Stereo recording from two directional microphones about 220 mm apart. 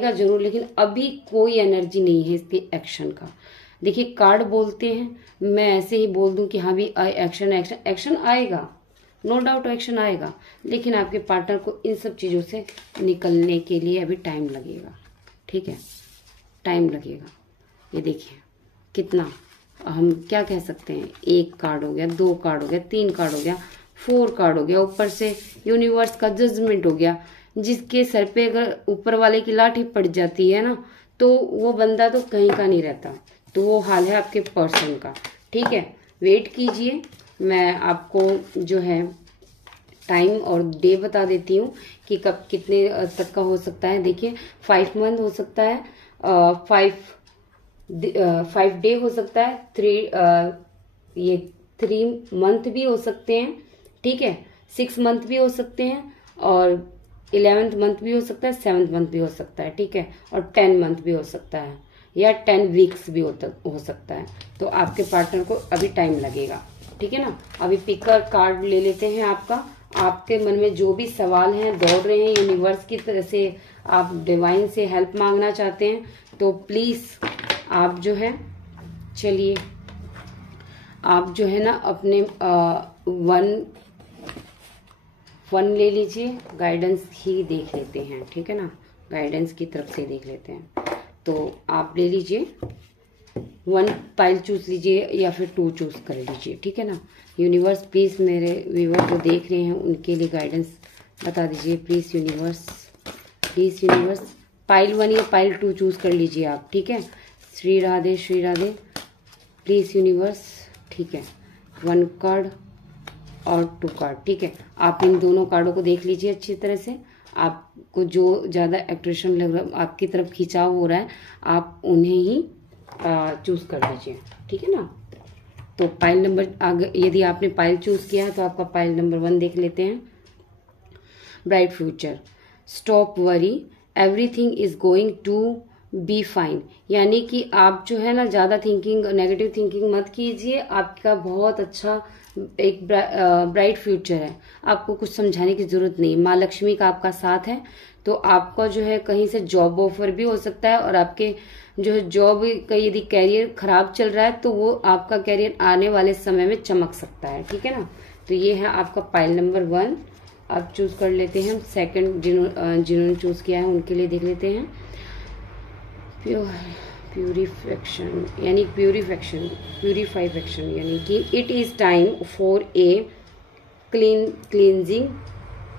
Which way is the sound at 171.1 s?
50° left (ahead or behind).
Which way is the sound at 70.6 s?
50° left (ahead or behind).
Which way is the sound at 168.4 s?
50° left (ahead or behind).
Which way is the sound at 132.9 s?
50° left (ahead or behind).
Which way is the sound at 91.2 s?
50° left (ahead or behind).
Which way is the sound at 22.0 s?
50° left (ahead or behind).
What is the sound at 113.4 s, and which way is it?
Speech, 50° left (ahead or behind).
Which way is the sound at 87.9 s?
50° left (ahead or behind).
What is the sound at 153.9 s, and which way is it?
A woman's voice, 50° left (ahead or behind).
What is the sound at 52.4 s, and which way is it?
A woman's voice, 40° left (ahead or behind).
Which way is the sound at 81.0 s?
50° left (ahead or behind).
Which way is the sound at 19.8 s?
50° left (ahead or behind).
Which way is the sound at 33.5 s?
50° left (ahead or behind).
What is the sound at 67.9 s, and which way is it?
A woman's voice, 50° left (ahead or behind).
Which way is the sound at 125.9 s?
45° left (ahead or behind).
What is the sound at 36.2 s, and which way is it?
Speech, 50° left (ahead or behind).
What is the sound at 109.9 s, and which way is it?
Speech, 45° left (ahead or behind).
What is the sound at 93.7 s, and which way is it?
Speech, 50° left (ahead or behind).